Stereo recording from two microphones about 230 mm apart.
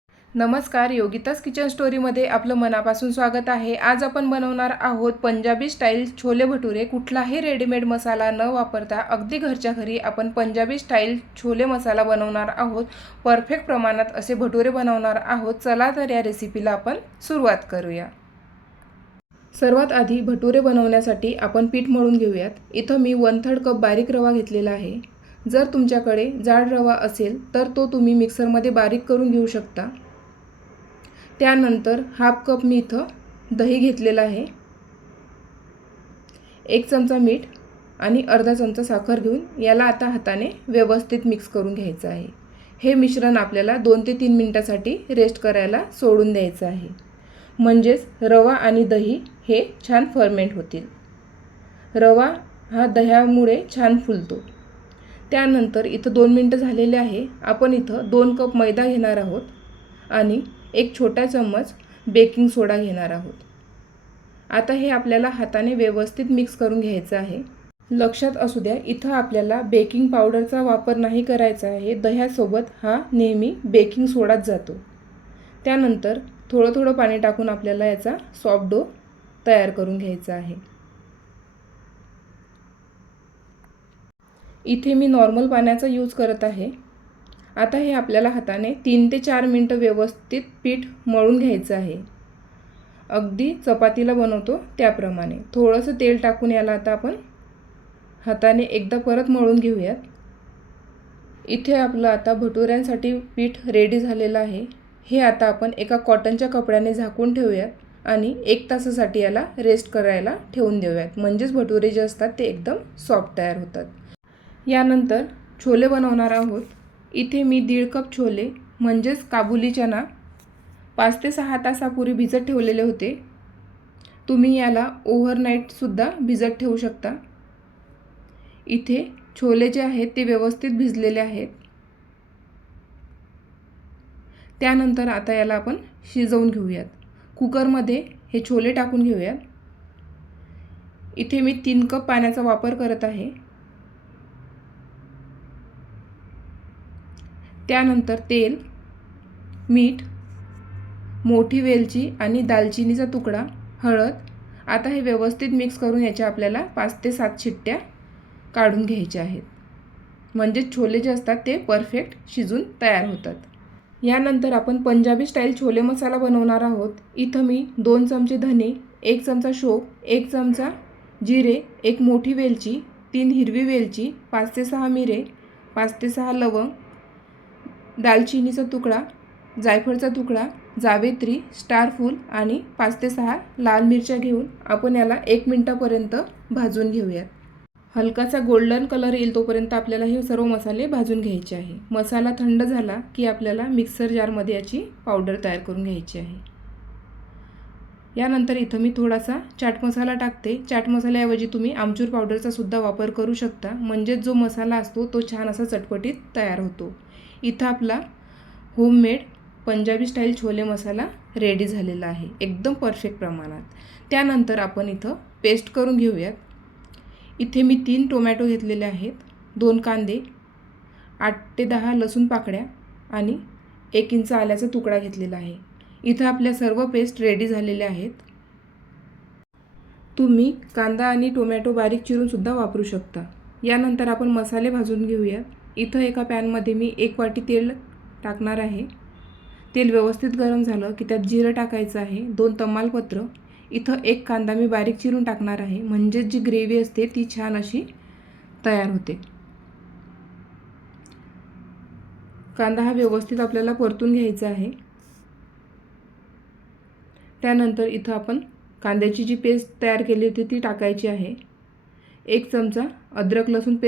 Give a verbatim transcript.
नमस्कार, योगितास किचन स्टोरीमध्ये आपलं मनापासून स्वागत आहे। आज आपण बनवणार आहोत पंजाबी स्टाईल छोले भटुरे। कुठलाही रेडीमेड मसाला न वापरता अगदी घरच्या घरी आपण पंजाबी स्टाईल छोले मसाला बनवणार आहोत। परफेक्ट प्रमाणात असे भटुरे बनवणार आहोत। चला तर या रेसिपीला आपण सुरुवात करूया। सर्वात आधी भटुरे बनवण्यासाठी आपण पीठ मळून घेऊयात। इथं मी वन थर्ड कप बारीक रवा घेतलेला आहे। जर तुमच्याकडे जाड रवा असेल तर तो तुम्ही मिक्सरमध्ये बारीक करून घेऊ शकता। त्यानंतर हाफ कप मी इथं दही घेतलेला आहे, एक चमचा मीठ आणि अर्धा चमचा साखर घेऊन याला आता हाताने व्यवस्थित मिक्स करून घ्यायचं आहे। हे मिश्रण आपल्याला दोन ते तीन मिनिटांसाठी रेस्ट करायला सोडून द्यायचं आहे, म्हणजेच रवा आणि दही हे छान फर्मेंट होतील। रवा हा दह्यामुळे छान फुलतो। त्यानंतर इथं दोन मिनिटं झालेले आहे। आपण इथं दोन कप मैदा घेणार आहोत आणि एक छोटा चम्मच बेकिंग सोडा घेणार आहोत। आता हे आपल्याला हाताने व्यवस्थित मिक्स करून घ्यायचं आहे। लक्षात असू द्या, इथं आपल्याला बेकिंग पावडरचा वापर नाही करायचा आहे। दह्यासोबत हा नेहमी बेकिंग सोडाच जातो। त्यानंतर थोडं थोडं पाणी टाकून आपल्याला याचा सॉफ्ट डो तयार करून घ्यायचा आहे। इथे मी नॉर्मल पाण्याचा यूज करत आहे। आता हे आपल्याला हाताने तीन ते चार मिनिटं व्यवस्थित पीठ मळून घ्यायचं आहे। अगदी चपातीला बनवतो त्याप्रमाणे थोडंसं तेल टाकून याला आता आपण हाताने एकदा परत मळून घेऊयात। इथे आपलं आता भटुऱ्यांसाठी पीठ रेडी झालेलं आहे। हे आता आपण एका कॉटनच्या कपड्याने झाकून ठेवूयात आणि एक तासासाठी याला रेस्ट करायला ठेवून देऊयात, म्हणजेच भटुरे जे असतात ते एकदम सॉफ्ट तयार होतात। यानंतर छोले बनवणार आहोत। इथे मी दीड कप छोले म्हणजेच काबुली चना पाच ते सहा तासापूर्वी भिजत ठेवलेले होते। तुम्ही याला ओव्हरनाईटसुद्धा भिजत ठेवू शकता। इथे छोले जे आहेत ते व्यवस्थित भिजलेले आहेत। त्यानंतर आता याला आपण शिजवून घेऊयात। कुकरमध्ये हे छोले टाकून घेऊयात। इथे मी तीन कप पाण्याचा वापर करत आहे। त्यानंतर तेल, मीठ, मोठी वेलची आणि दालचिनीचा तुकडा, हळद। आता हे व्यवस्थित मिक्स करून याच्या आपल्याला पाच ते सात शिट्ट्या काढून घ्यायच्या आहेत, म्हणजे छोले जे असतात ते परफेक्ट शिजून तयार होतात। यानंतर आपण पंजाबी स्टाईल छोले मसाला बनवणार आहोत। इथं मी दोन चमचे धने, एक चमचा शोप, एक चमचा जिरे, एक मोठी वेलची, तीन हिरवी वेलची, पाच ते सहा मिरे, पाच ते सहा लवंग, दालचिनीचा तुकडा, जायफळचा तुकडा, जावेत्री, स्टार फूल आणि पाच ते सहा लाल मिरच्या घेऊन आपण याला एक मिनिटापर्यंत भाजून घेऊयात। हलकासा गोल्डन कलर येईल तोपर्यंत आपल्याला हे सर्व मसाले भाजून घ्यायचे आहे। मसाला थंड झाला की आपल्याला मिक्सर जारमध्ये याची पावडर तयार करून घ्यायची आहे। यानंतर इथं मी थोडासा चाट मसाला टाकते। चाट मसाल्याऐवजी तुम्ही आमचूर पावडरचा सुद्धा वापर करू शकता, म्हणजे जो मसाला असतो तो छान असा चटपटीत तयार होतो। इथं आपला होममेड पंजाबी स्टाईल छोले मसाला रेडी झालेला आहे, एकदम परफेक्ट प्रमाणात। त्यानंतर आपण इथं पेस्ट करून घेऊयात। इथे मी तीन टोमॅटो घेतलेले आहेत, दोन कांदे, आठ ते दहा लसूण पाकळ्या आणि एक इंच आल्याचा तुकडा घेतलेला आहे। इथं आपल्या सर्व पेस्ट रेडी झालेल्या आहेत। तुम्ही कांदा आणि टोमॅटो बारीक चिरून सुद्धा वापरू शकता। यानंतर आपण मसाले भाजून घेऊयात। इथं एका पॅनमध्ये मी एक वाटी तेल टाकणार आहे। तेल व्यवस्थित गरम झालं की त्यात जिरं टाकायचं आहे, दोन तमालपत्र, इथं एक कांदा मी बारीक चिरून टाकणार आहे, म्हणजे जी ग्रेव्ही असते ती छान अशी तयार होते। कांदा हा व्यवस्थित आपल्याला परतून घ्यायचा आहे। त्यानंतर इथं आपण कांद्याची जी पेस्ट तयार केली होती ती टाकायची आहे। एक चमचा अद्रक लसूण पेस्ट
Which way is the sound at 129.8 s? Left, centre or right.
Left.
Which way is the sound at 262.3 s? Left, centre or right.
Centre.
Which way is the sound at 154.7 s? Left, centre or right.
Left.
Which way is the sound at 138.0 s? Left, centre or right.
Left.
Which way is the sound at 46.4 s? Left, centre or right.
Centre.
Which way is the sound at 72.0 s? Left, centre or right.
Left.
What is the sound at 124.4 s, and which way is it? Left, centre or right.
A woman's voice, left.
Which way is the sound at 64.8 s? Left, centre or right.
Centre.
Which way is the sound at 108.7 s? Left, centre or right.
Centre.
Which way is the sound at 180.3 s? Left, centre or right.
Left.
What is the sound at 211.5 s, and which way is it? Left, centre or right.
Speech, centre.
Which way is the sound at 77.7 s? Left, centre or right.
Left.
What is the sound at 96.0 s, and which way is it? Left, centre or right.
A woman's voice, centre.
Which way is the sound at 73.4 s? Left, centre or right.
Left.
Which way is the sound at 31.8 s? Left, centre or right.
Left.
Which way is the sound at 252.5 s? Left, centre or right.
Centre.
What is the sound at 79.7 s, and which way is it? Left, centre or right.
A woman's voice, centre.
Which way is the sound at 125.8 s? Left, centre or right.
Centre.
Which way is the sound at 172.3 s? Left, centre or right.
Centre.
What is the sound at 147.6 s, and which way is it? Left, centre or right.
A woman's voice, centre.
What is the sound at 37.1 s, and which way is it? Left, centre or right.
A woman's voice, left.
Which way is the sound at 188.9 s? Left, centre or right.
Left.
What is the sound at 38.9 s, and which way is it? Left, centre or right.
A woman's voice, left.